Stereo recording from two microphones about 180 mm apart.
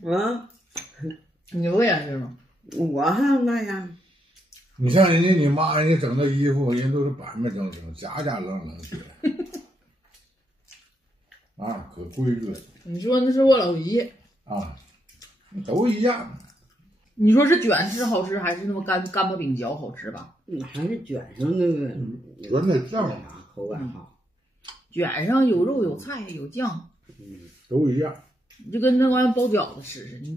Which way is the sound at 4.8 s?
30° right (ahead or behind).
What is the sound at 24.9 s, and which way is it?
Speech, 15° left (ahead or behind).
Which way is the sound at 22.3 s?
25° right (ahead or behind).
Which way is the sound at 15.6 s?
30° right (ahead or behind).